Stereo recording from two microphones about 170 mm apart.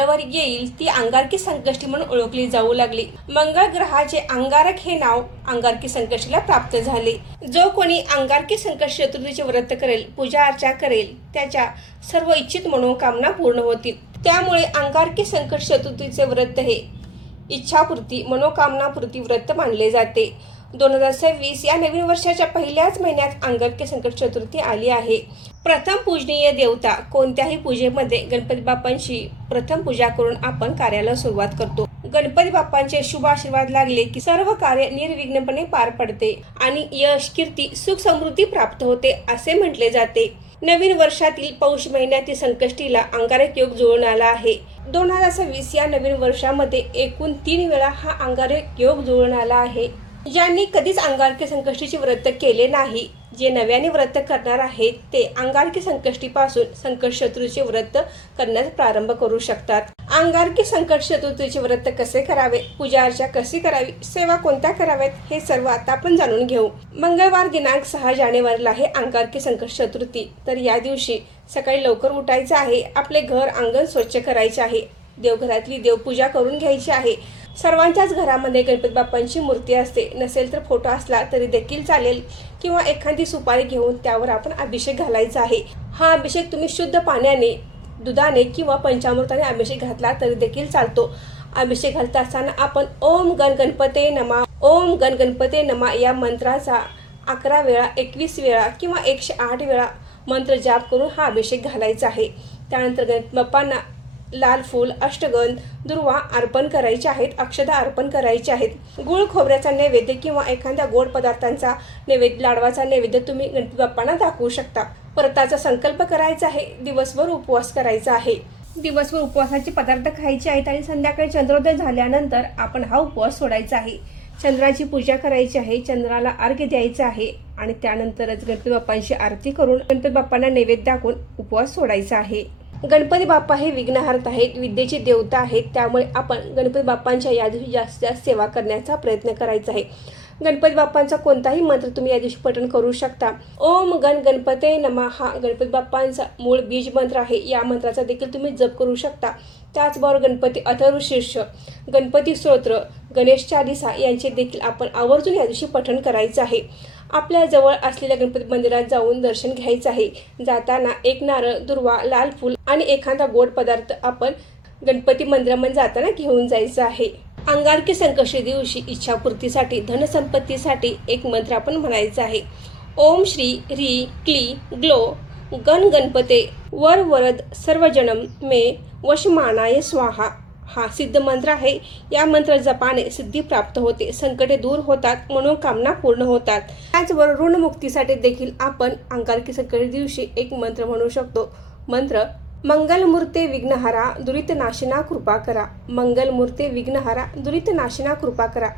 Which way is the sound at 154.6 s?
35° right (ahead or behind).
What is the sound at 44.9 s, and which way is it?
A woman's voice, 35° right (ahead or behind).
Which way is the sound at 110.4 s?
35° right (ahead or behind).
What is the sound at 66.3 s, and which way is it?
A woman's voice, 35° right (ahead or behind).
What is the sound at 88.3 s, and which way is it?
A woman's voice, 35° right (ahead or behind).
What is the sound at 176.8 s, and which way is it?
A woman's voice, 30° right (ahead or behind).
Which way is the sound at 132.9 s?
20° right (ahead or behind).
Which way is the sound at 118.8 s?
65° right (ahead or behind).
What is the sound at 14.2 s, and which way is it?
A woman's voice, 30° right (ahead or behind).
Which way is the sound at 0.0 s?
40° right (ahead or behind).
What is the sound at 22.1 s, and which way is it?
A woman's voice, 35° right (ahead or behind).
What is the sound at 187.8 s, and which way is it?
A woman's voice, 20° right (ahead or behind).